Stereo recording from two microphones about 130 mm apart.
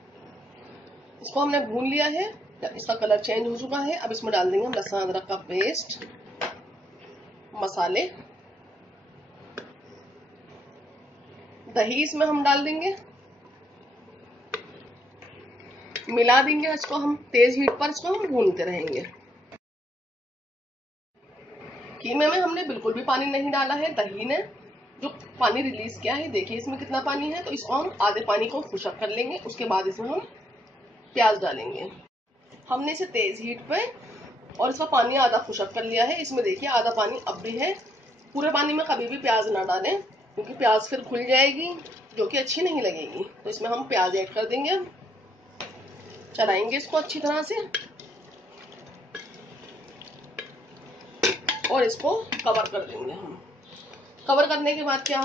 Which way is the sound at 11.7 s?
10° right (ahead or behind).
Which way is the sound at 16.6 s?
Centre (ahead or behind).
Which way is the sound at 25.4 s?
Centre (ahead or behind).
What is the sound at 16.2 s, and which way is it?
A woman's voice, 25° right (ahead or behind).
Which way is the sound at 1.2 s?
10° right (ahead or behind).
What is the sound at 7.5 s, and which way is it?
Speech, centre (ahead or behind).